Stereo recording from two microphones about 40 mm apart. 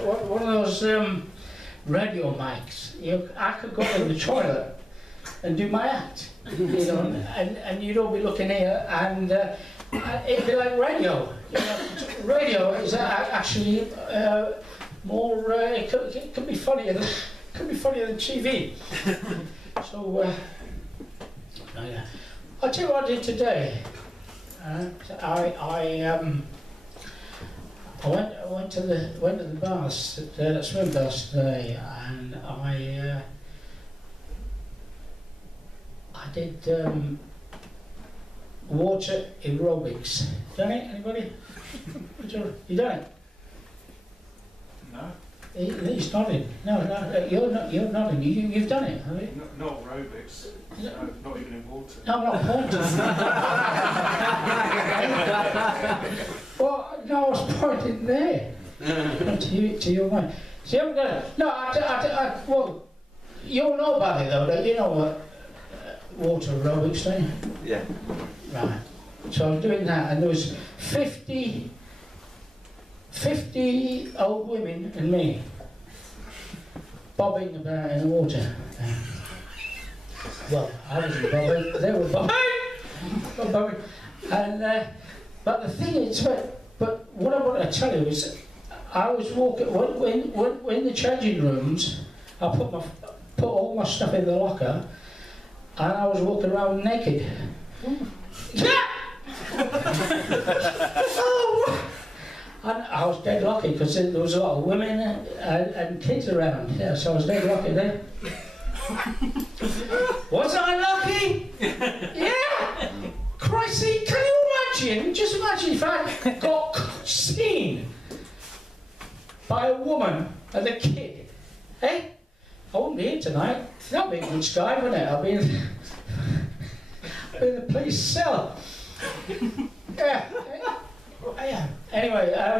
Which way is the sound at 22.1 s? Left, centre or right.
Centre.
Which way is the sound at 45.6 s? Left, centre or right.
Centre.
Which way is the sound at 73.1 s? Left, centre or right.
Centre.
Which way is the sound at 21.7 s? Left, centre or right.
Centre.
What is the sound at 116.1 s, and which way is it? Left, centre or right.
Music, centre.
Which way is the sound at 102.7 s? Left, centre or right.
Centre.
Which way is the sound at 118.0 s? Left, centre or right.
Centre.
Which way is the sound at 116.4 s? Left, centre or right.
Centre.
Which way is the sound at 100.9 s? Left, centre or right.
Centre.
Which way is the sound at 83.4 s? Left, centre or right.
Centre.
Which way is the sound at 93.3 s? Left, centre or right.
Centre.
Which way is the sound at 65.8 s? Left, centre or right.
Centre.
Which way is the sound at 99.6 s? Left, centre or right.
Centre.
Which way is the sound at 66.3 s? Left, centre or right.
Centre.